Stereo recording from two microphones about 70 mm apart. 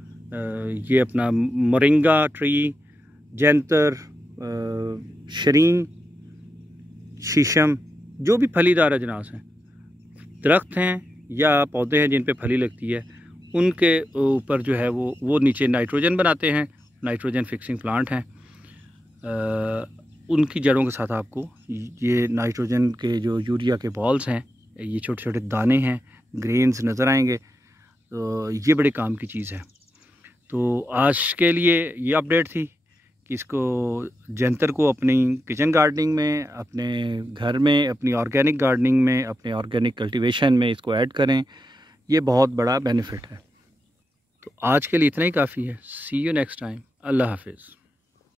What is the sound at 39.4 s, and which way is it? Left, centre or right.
Speech, right.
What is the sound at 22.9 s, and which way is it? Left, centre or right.
Speech, right.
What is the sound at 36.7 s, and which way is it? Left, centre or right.
Speech, right.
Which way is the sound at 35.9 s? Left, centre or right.
Right.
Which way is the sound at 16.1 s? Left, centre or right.
Right.